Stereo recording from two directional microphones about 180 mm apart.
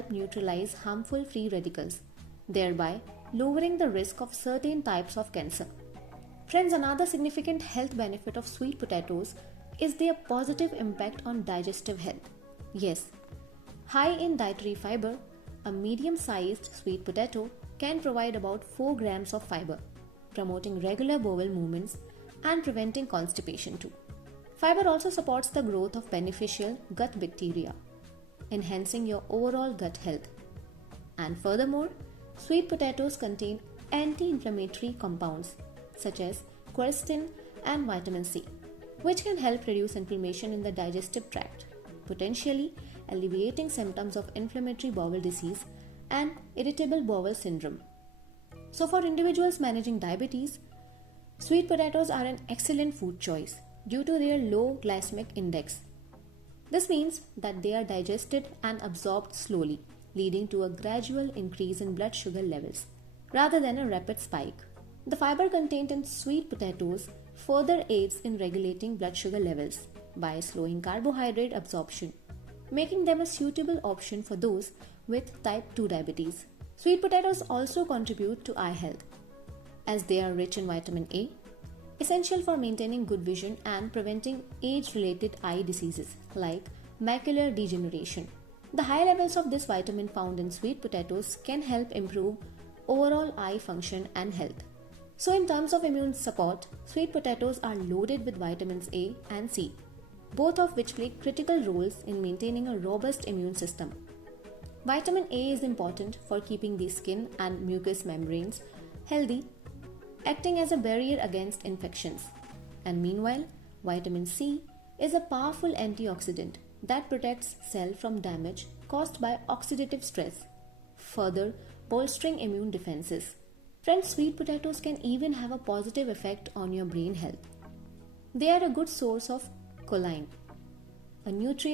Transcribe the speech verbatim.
neutralize harmful free radicals, thereby lowering the risk of certain types of cancer. Friends, another significant health benefit of sweet potatoes is their positive impact on digestive health. Yes, high in dietary fiber, a medium-sized sweet potato can provide about four grams of fiber, promoting regular bowel movements and preventing constipation too. Fiber also supports the growth of beneficial gut bacteria, enhancing your overall gut health. And furthermore, sweet potatoes contain anti-inflammatory compounds such as quercetin and vitamin C, which can help reduce inflammation in the digestive tract, potentially alleviating symptoms of inflammatory bowel disease and irritable bowel syndrome. So for individuals managing diabetes, sweet potatoes are an excellent food choice due to their low glycemic index. This means that they are digested and absorbed slowly, leading to a gradual increase in blood sugar levels rather than a rapid spike. The fiber contained in sweet potatoes further aids in regulating blood sugar levels by slowing carbohydrate absorption, making them a suitable option for those with type two diabetes. Sweet potatoes also contribute to eye health, as they are rich in vitamin A, essential for maintaining good vision and preventing age-related eye diseases like macular degeneration. The high levels of this vitamin found in sweet potatoes can help improve overall eye function and health. So in terms of immune support, sweet potatoes are loaded with vitamins A and C, both of which play critical roles in maintaining a robust immune system. Vitamin A is important for keeping the skin and mucous membranes healthy, acting as a barrier against infections. And meanwhile, vitamin C is a powerful antioxidant that protects cells from damage caused by oxidative stress, further bolstering immune defenses. Friends, sweet potatoes can even have a positive effect on your brain health. They are a good source of choline, a nutrient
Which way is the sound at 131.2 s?
40° right (ahead or behind).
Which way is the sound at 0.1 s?
45° right (ahead or behind).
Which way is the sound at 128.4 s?
45° right (ahead or behind).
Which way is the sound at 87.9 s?
45° right (ahead or behind).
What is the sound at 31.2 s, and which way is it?
A woman's voice, 45° right (ahead or behind).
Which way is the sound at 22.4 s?
45° right (ahead or behind).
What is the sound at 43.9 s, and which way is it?
A woman's voice, 45° right (ahead or behind).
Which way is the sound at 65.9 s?
40° right (ahead or behind).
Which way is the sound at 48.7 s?
40° right (ahead or behind).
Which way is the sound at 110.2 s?
45° right (ahead or behind).